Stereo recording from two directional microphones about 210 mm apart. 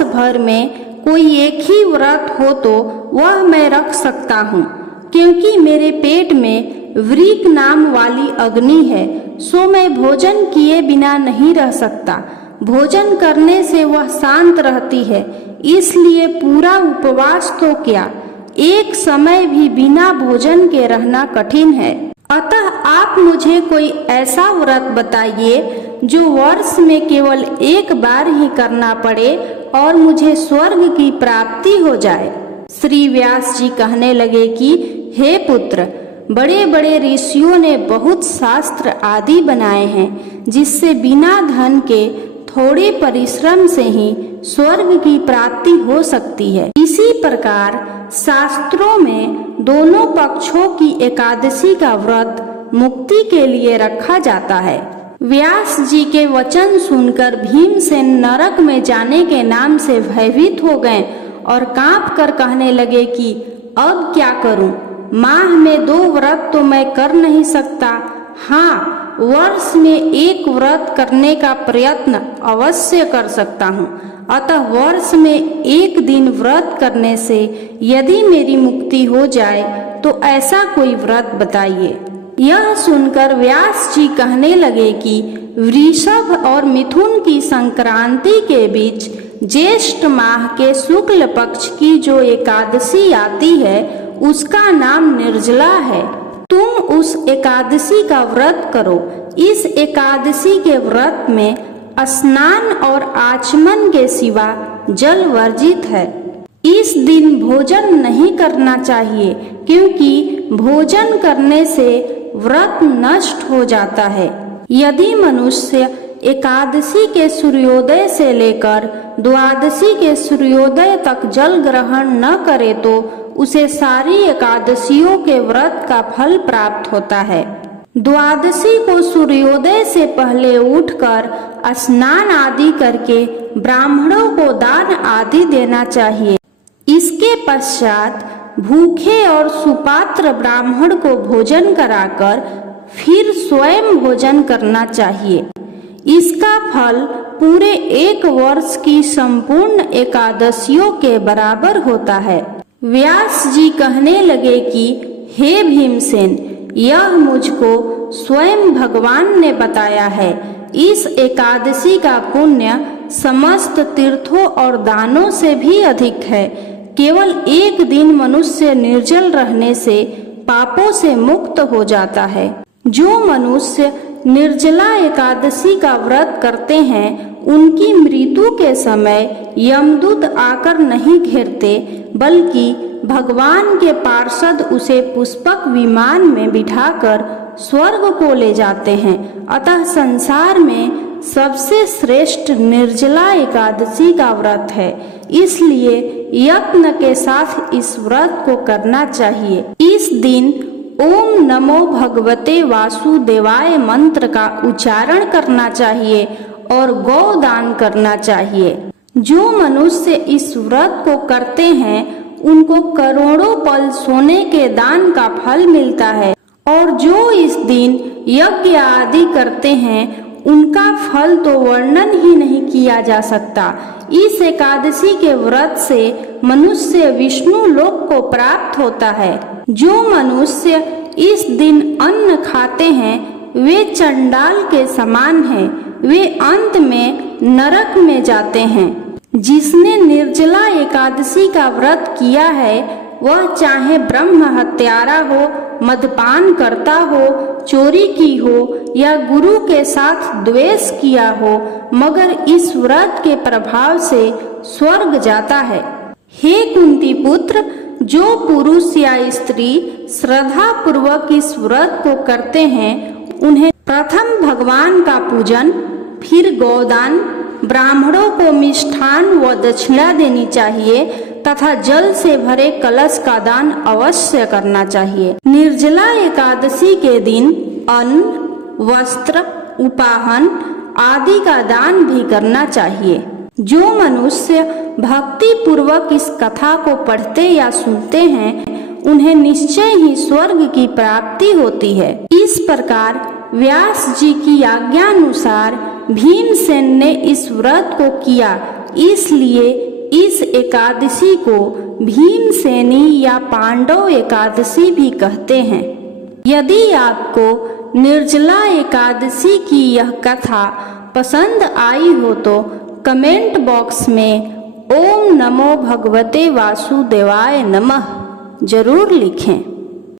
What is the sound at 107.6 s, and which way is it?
A woman's voice, 55° right (ahead or behind).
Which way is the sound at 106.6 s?
55° right (ahead or behind).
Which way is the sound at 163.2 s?
55° right (ahead or behind).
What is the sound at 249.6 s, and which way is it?
A woman's voice, 55° right (ahead or behind).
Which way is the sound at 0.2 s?
55° right (ahead or behind).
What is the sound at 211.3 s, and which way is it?
A woman's voice, 55° right (ahead or behind).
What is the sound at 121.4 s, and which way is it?
A woman's voice, 55° right (ahead or behind).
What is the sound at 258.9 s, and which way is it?
A woman's voice, 55° right (ahead or behind).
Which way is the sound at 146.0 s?
55° right (ahead or behind).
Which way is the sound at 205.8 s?
55° right (ahead or behind).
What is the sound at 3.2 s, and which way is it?
A woman's voice, 55° right (ahead or behind).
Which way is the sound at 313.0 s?
55° right (ahead or behind).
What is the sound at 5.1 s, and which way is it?
A woman's voice, 55° right (ahead or behind).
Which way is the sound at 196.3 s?
55° right (ahead or behind).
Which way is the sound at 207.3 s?
55° right (ahead or behind).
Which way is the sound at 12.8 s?
55° right (ahead or behind).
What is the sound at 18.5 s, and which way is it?
A woman's voice, 55° right (ahead or behind).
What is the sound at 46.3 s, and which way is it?
A woman's voice, 55° right (ahead or behind).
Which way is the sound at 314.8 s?
55° right (ahead or behind).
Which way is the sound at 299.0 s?
55° right (ahead or behind).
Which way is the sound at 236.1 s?
55° right (ahead or behind).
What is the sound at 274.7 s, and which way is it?
A woman's voice, 55° right (ahead or behind).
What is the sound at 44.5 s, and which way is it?
A woman's voice, 55° right (ahead or behind).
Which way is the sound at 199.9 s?
55° right (ahead or behind).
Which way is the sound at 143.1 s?
55° right (ahead or behind).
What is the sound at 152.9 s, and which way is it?
A woman's voice, 55° right (ahead or behind).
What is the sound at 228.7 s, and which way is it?
A woman's voice, 55° right (ahead or behind).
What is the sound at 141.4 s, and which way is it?
A woman's voice, 55° right (ahead or behind).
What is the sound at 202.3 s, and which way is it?
A woman's voice, 55° right (ahead or behind).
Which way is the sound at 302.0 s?
55° right (ahead or behind).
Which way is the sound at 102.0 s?
55° right (ahead or behind).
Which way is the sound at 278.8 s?
55° right (ahead or behind).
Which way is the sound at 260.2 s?
55° right (ahead or behind).